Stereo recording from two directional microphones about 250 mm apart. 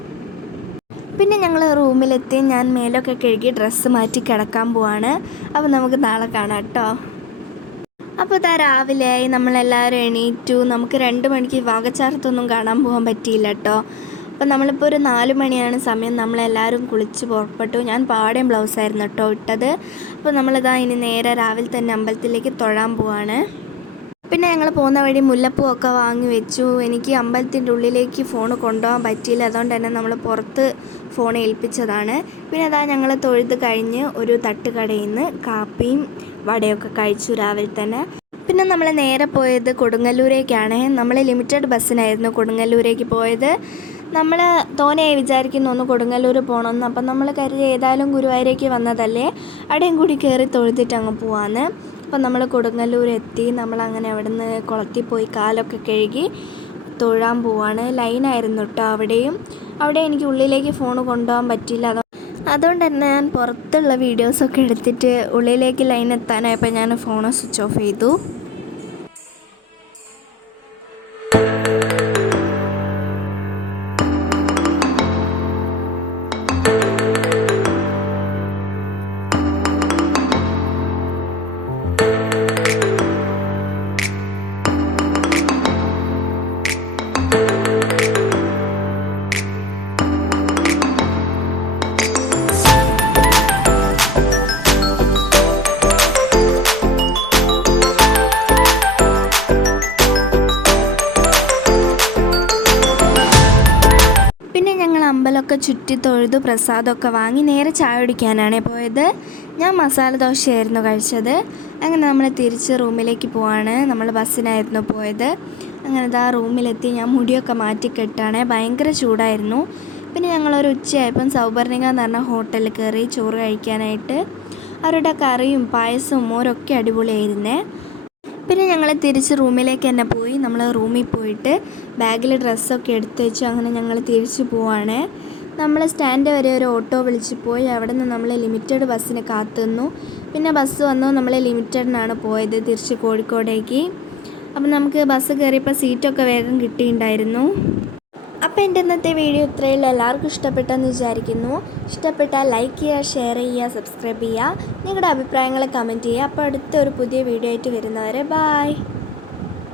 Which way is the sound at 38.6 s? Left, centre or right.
Left.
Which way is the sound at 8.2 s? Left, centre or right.
Left.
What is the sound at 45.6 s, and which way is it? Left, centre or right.
A woman's voice, centre.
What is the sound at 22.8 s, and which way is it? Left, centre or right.
A woman's voice, left.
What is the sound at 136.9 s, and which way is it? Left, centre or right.
A woman's voice, centre.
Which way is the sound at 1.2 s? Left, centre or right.
Left.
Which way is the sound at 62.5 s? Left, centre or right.
Left.